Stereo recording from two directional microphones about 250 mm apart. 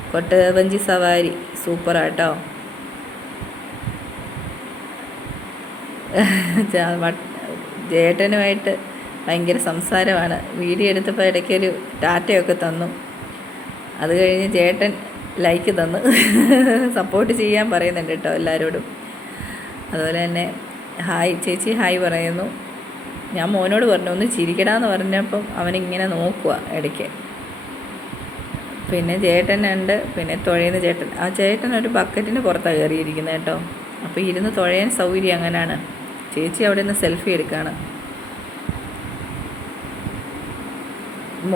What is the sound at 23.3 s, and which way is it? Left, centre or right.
Speech, centre.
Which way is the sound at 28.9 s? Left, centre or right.
Centre.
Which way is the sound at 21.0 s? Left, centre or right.
Centre.